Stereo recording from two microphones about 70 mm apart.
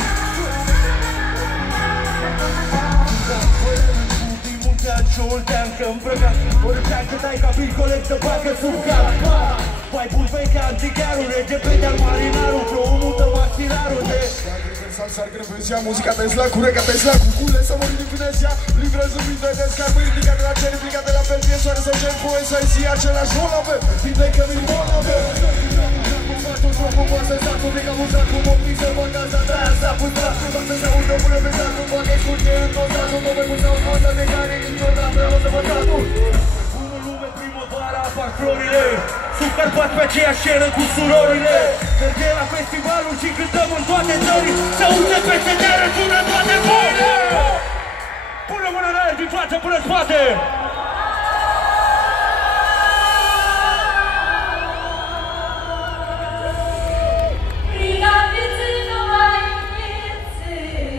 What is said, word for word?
Îmbrăcat, oricean cât ai ca pilcolet să facă sub cap. Pai pulvei ca antichiarul, rege pe de-al marinarul, flow-ul mută maxilarul de salsa grevezia, muzica Tesla, cureca Tesla, cu cule să mori din Veneția. Livrez un mii de descarc, ridicat de la cer, ridicat de la fel, fie soare sau cer, poesa e si același rol avem, bine că mi-l bol avem. Fatul jocul poate să fac un pic amuzat, cu moptii să mă casa, de-aia s-a putrat. Toate se audă până pe sat, nu fac excurge în tot satul, nu mai pus-au fața de care niciodată o să vă satul. Bună lume, primăvara, apar florile, sub Carpați pe aceeași scenă cu surorile. Merge la festivalul și cântăm în toate țării, se aude peste teră, sună toate voile. Pune mână în aer, din față până în spate.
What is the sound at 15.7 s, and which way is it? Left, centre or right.
Music, centre.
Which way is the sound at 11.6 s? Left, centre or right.
Left.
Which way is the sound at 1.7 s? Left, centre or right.
Left.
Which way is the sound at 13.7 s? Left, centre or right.
Centre.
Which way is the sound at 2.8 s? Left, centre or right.
Centre.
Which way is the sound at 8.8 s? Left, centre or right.
Left.